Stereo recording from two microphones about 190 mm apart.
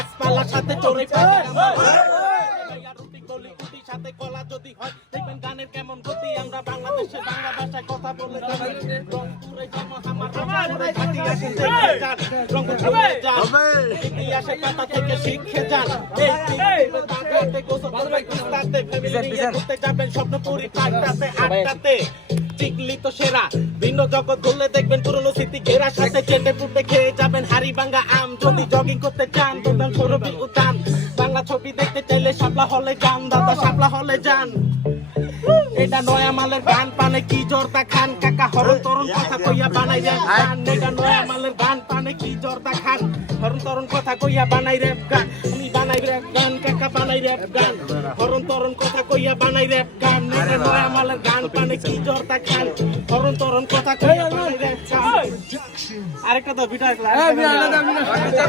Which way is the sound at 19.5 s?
20° right (ahead or behind).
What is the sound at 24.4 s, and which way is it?
Music, 35° right (ahead or behind).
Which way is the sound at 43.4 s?
15° right (ahead or behind).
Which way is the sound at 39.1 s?
10° left (ahead or behind).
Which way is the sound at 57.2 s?
20° right (ahead or behind).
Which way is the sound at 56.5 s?
35° right (ahead or behind).